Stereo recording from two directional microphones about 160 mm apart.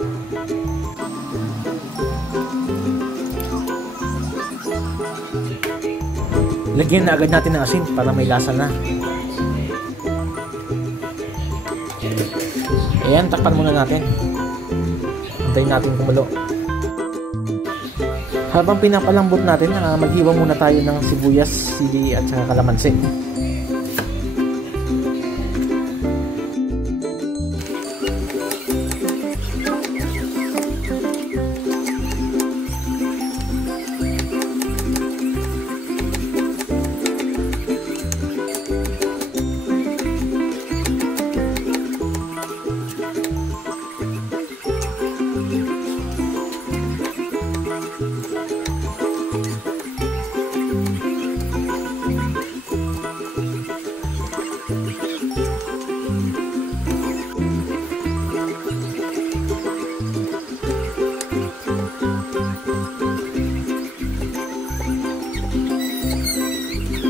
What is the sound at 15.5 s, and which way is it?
Speech, 15° right (ahead or behind).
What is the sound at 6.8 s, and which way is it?
Speech, 10° right (ahead or behind).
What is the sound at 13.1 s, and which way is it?
Speech, 20° right (ahead or behind).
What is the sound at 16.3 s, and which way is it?
Music, centre (ahead or behind).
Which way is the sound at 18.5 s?
15° right (ahead or behind).